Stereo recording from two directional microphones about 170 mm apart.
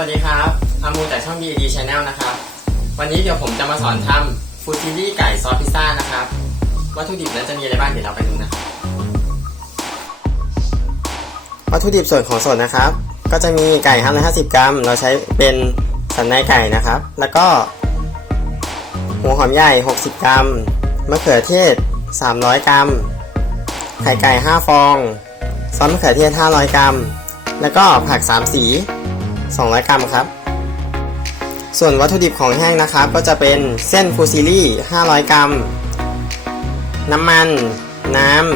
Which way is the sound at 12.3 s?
Centre (ahead or behind).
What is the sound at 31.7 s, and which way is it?
Speech, 20° left (ahead or behind).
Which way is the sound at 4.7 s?
Centre (ahead or behind).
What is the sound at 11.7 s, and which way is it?
Speech, 15° left (ahead or behind).